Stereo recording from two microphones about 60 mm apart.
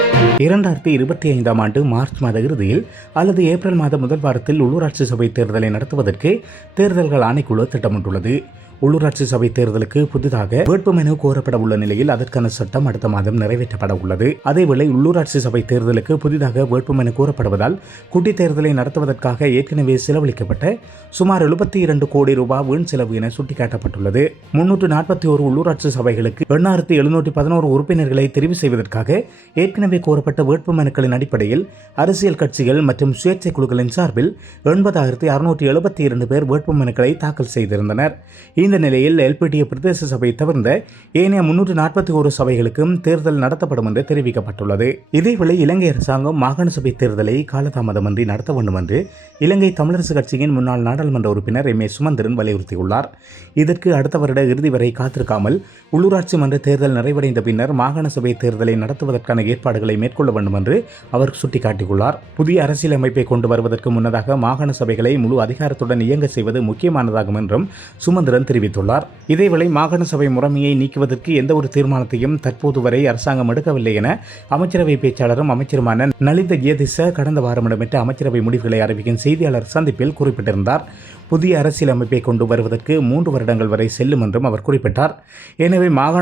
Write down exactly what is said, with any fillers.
இரண்டாயிரத்தி இருபத்தி ஐந்தாம் ஆண்டு மார்ச் மாத இறுதியில் அல்லது ஏப்ரல் மாத முதல் வாரத்தில் உள்ளூராட்சி சபை தேர்தலை நடத்துவதற்கு தேர்தல்கள் ஆணைக்குழு திட்டமிட்டுள்ளது. உள்ளூராட்சி சபை தேர்தலுக்கு புதிதாக வேட்புமனு கோரப்பட உள்ள நிலையில் அதற்கான சட்டம் அடுத்த மாதம் நிறைவேற்றப்பட உள்ளது. அதேவேளை உள்ளூராட்சி சபை தேர்தலுக்கு புதிதாக வேட்புமனு கோரப்படுவதால் குட்டி தேர்தலை நடத்துவதற்காக ஏற்கனவே செலவழிக்கப்பட்ட சுமார் எழுபத்தி இரண்டு கோடி ரூபாய் வீண் செலவு என சுட்டிக்காட்டப்பட்டுள்ளது. முன்னூற்று நாற்பத்தி ஒரு உள்ளூராட்சி சபைகளுக்கு எண்ணாயிரத்தி எழுநூற்றி பதினோரு உறுப்பினர்களை தெரிவு செய்வதற்காக ஏற்கனவே கோரப்பட்ட வேட்புமனுக்களின் அடிப்படையில் அரசியல் கட்சிகள் மற்றும் சுயேட்சை குழுக்களின் சார்பில் எண்பதாயிரத்தி அறுநூற்றி எழுபத்தி இரண்டு பேர் வேட்புமனுக்களை தாக்கல் செய்திருந்தனர். இந்த நிலையில் எல்பிடிஏ பிரதேச சபை தவிர்ந்த ஏனைய முன்னூற்று நாற்பத்தி ஒரு சபைகளுக்கும் தேர்தல் நடத்தப்படும் என்று தெரிவிக்கப்பட்டுள்ளது. இதேவேளை இலங்கை அரசாங்கம் மாகாண சபை தேர்தலை காலதாமதமின்றி நடத்த வேண்டும் என்று இலங்கை தமிழரசு கட்சியின் முன்னாள் நாடாளுமன்ற உறுப்பினர் எம் ஏ சுமந்திரன் வலியுறுத்தியுள்ளார். இதற்கு அடுத்த வருட இறுதி வரை காத்திருக்காமல் உள்ளூராட்சி மன்ற தேர்தல் நிறைவடைந்த பின்னர் மாகாண சபை தேர்தலை நடத்துவதற்கான ஏற்பாடுகளை மேற்கொள்ள வேண்டும் என்று அவர் சுட்டிக்காட்டியுள்ளார். புதிய அரசியலமைப்பை கொண்டு வருவதற்கு முன்னதாக மாகாண சபைகளை முழு அதிகாரத்துடன் இயங்க செய்வது முக்கியமானதாகும் என்றும் சுமந்திரன் தெரிவித்துள்ளார். இதேவேளை மாகாண சபை முறைமையை நீக்குவதற்கு எந்த ஒரு தீர்மானத்தையும் தற்போது வரை அரசாங்கம் எடுக்கவில்லை என அமைச்சரவை பேச்சாளரும் அமைச்சருமான நலிந்த ஜியதிச கடந்த வாரம் இடம்பெற்ற அமைச்சரவை முடிவுகளை அறிவிக்கும் செய்தியாளர் சந்திப்பில் குறிப்பிட்டிருந்தார். புதிய அரசியலமைப்பை கொண்டு வருவதற்கு மூன்று வருடங்கள் வரை செல்லும் என்றும் அவர் குறிப்பிட்டார். எனவே மாகாண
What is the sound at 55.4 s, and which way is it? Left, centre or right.
Speech, right.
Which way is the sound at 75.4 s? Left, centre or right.
Centre.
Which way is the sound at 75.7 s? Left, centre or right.
Right.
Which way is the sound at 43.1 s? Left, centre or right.
Right.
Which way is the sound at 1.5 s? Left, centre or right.
Right.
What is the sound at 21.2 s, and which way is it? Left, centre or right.
Speech, right.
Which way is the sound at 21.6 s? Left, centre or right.
Right.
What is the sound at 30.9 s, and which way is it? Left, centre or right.
Speech, right.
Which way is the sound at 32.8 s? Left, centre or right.
Right.